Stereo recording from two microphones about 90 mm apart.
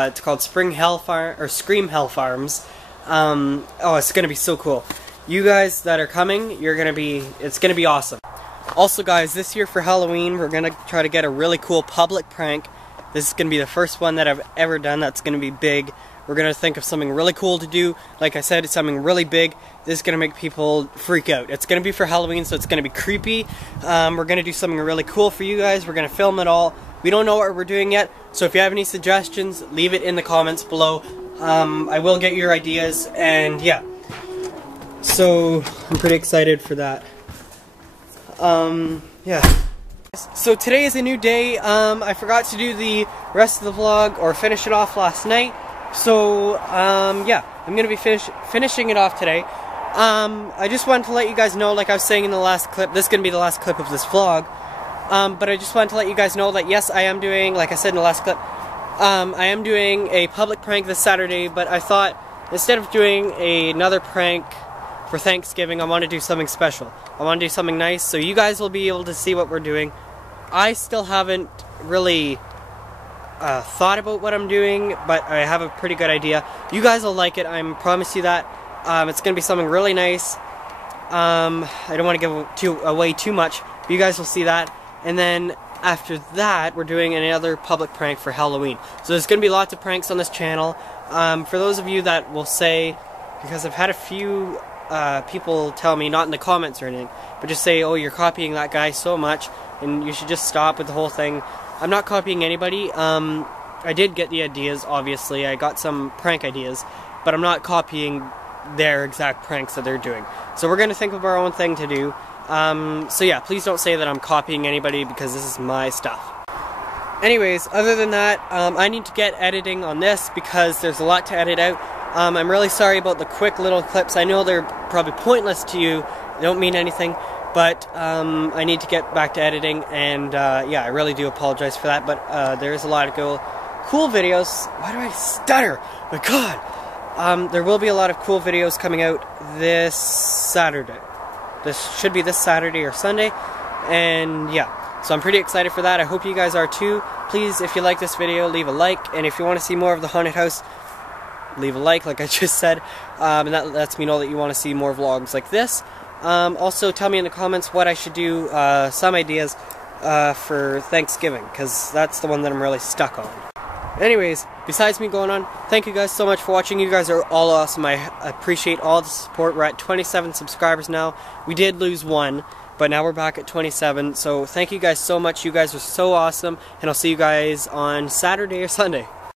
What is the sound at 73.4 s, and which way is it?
Speech, centre (ahead or behind).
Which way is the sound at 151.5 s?
Centre (ahead or behind).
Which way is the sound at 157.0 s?
5° left (ahead or behind).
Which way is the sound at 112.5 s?
5° left (ahead or behind).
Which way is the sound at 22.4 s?
Centre (ahead or behind).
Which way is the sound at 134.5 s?
5° left (ahead or behind).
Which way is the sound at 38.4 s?
10° left (ahead or behind).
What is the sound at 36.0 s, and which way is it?
Speech, 40° left (ahead or behind).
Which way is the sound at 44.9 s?
10° left (ahead or behind).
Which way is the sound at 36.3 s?
Centre (ahead or behind).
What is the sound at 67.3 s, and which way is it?
Speech, centre (ahead or behind).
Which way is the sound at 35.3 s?
20° left (ahead or behind).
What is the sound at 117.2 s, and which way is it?
Speech, centre (ahead or behind).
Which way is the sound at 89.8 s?
Centre (ahead or behind).